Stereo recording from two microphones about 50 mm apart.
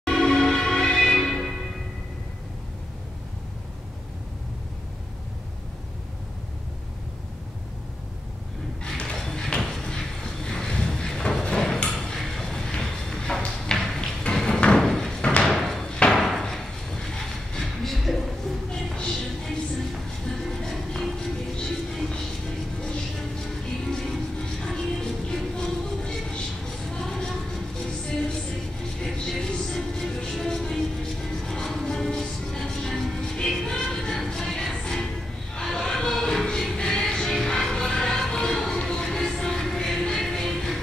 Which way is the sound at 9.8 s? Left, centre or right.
Centre.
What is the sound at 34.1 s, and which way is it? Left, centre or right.
Music, centre.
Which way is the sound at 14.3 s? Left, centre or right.
Centre.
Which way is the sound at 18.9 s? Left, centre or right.
Centre.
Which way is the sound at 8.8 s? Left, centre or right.
Centre.